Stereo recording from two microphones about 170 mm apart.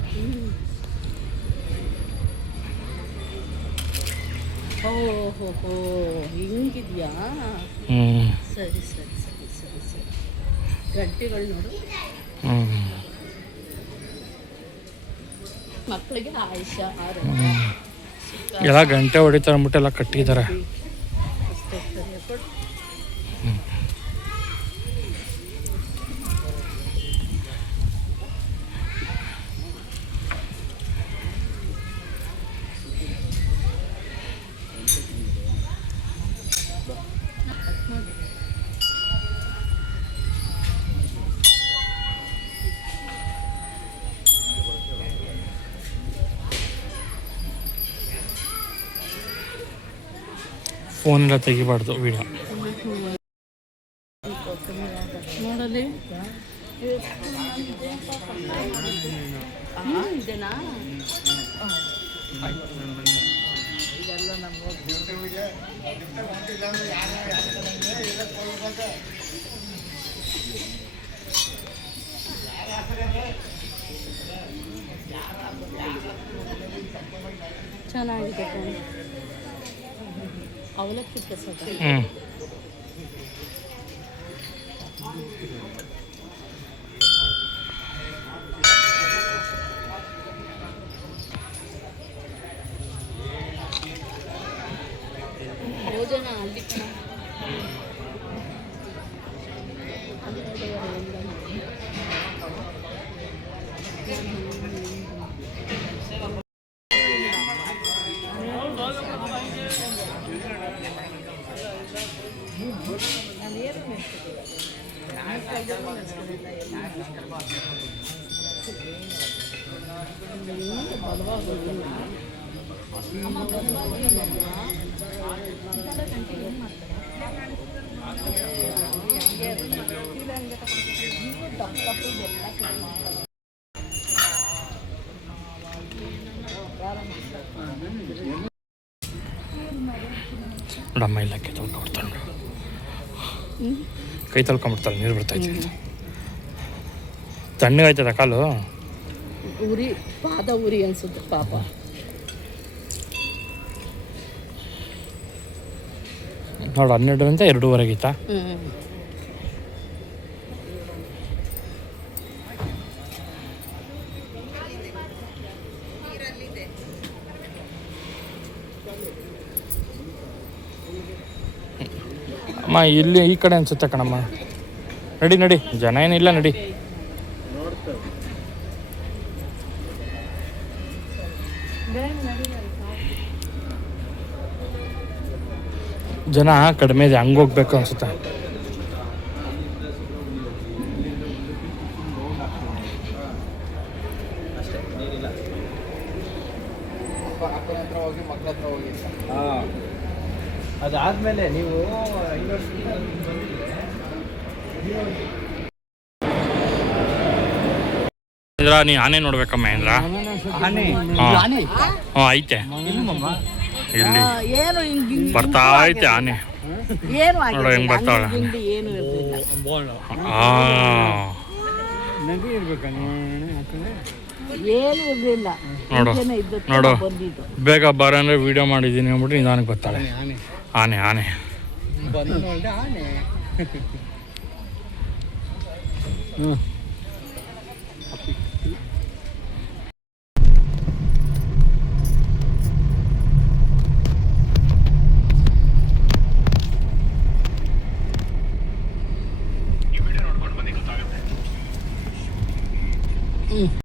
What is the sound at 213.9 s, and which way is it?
Speech, centre (ahead or behind).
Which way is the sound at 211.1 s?
Centre (ahead or behind).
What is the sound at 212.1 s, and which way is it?
Speech, centre (ahead or behind).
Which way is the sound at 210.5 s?
20° right (ahead or behind).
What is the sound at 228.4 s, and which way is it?
Speech, 10° left (ahead or behind).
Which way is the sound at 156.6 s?
25° right (ahead or behind).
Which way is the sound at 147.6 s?
15° right (ahead or behind).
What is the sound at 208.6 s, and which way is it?
Speech, centre (ahead or behind).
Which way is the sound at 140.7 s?
25° right (ahead or behind).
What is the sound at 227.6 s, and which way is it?
Speech, 10° right (ahead or behind).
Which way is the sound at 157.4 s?
5° right (ahead or behind).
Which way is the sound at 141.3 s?
5° left (ahead or behind).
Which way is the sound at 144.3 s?
20° right (ahead or behind).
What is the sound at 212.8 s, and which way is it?
Speech, 20° right (ahead or behind).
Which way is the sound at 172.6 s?
15° right (ahead or behind).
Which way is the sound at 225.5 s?
5° left (ahead or behind).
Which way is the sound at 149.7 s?
65° left (ahead or behind).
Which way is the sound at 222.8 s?
50° left (ahead or behind).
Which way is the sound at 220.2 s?
Centre (ahead or behind).